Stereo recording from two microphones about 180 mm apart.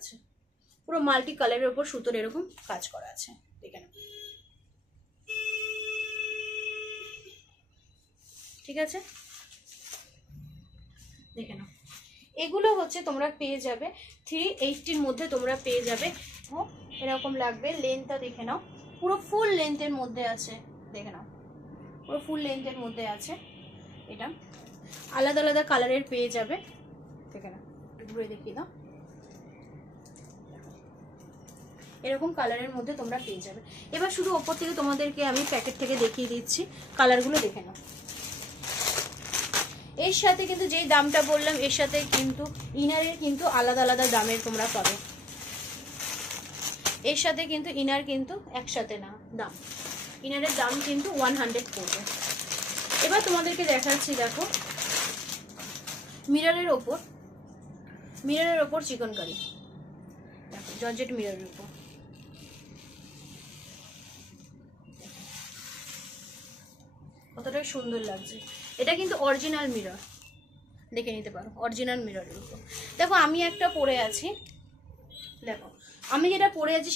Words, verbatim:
আছে, পুরো মাল্টি কালারের উপর সুতোর এরকম কাজ করা আছে, দেখে নাও। ঠিক আছে, দেখে নাও। এগুলো হচ্ছে তোমরা পেয়ে যাবে থ্রি এইটির মধ্যে তোমরা পেয়ে যাবে। এরকম লাগবে, লেন্থটা দেখে নাও, পুরো ফুল লেন্থের মধ্যে আছে, দেখে নাও পুরো ফুল লেন্থের মধ্যে আছে। এটা আলাদা আলাদা কালারের পেয়ে যাবে, দেখে নাও, ঘুরে দেখিয়ে দাও। এরকম কালারের মধ্যে তোমরা পেয়ে যাবে। এবার শুধু ওপর থেকে তোমাদেরকে আমি প্যাকেট থেকে দেখিয়ে দিচ্ছি, কালারগুলো দেখে নাও। এর সাথে কিন্তু যেই দামটা বললাম, এর সাথে কিন্তু ইনারের কিন্তু আলাদা আলাদা দামের তোমরা পাবে। এর সাথে কিন্তু ইনার কিন্তু একসাথে না, দাম ইনারের দাম কিন্তু ওয়ান হান্ড্রেড পড়বে। এবার তোমাদেরকে দেখাচ্ছি, দেখো মিররের ওপর, মিররের ওপর চিকনকারি, দেখো জর্জেট মিররের ওপর, কতটা সুন্দর লাগছে। এটা কিন্তু অরিজিনাল মিরর, দেখে নিতে পারো, অরিজিনাল মিররের উপর। দেখো আমি একটা পরে আছি, দেখো আমি যেটা পরে আছি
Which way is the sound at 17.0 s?
15° right (ahead or behind).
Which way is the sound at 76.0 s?
5° right (ahead or behind).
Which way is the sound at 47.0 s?
5° left (ahead or behind).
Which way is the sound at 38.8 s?
20° left (ahead or behind).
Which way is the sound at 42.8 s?
20° left (ahead or behind).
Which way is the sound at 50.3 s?
Centre (ahead or behind).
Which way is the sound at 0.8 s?
10° right (ahead or behind).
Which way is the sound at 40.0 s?
20° left (ahead or behind).